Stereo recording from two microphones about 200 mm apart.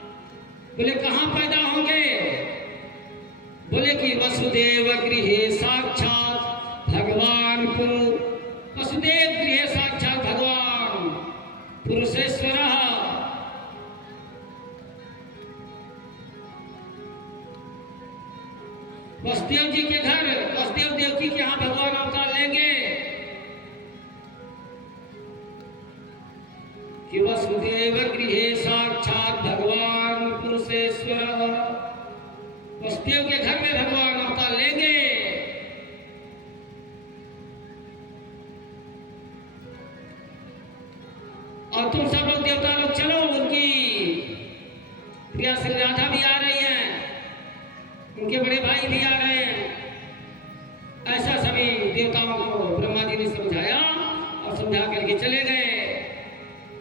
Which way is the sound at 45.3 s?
50° left (ahead or behind).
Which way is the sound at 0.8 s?
50° left (ahead or behind).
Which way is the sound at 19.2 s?
50° left (ahead or behind).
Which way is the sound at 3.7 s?
50° left (ahead or behind).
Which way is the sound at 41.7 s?
50° left (ahead or behind).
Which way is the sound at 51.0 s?
50° left (ahead or behind).